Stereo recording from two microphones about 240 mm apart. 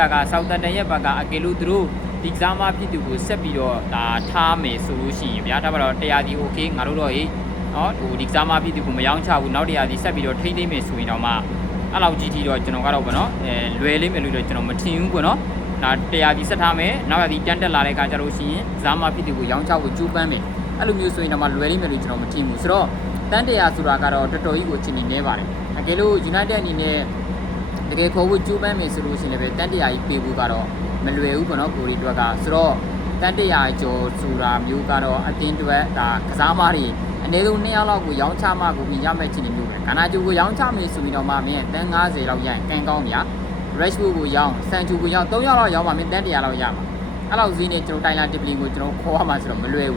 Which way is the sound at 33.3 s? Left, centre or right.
Centre.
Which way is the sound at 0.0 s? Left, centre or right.
Centre.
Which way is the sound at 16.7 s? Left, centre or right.
Centre.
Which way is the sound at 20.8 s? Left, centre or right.
Centre.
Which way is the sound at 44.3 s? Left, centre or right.
Centre.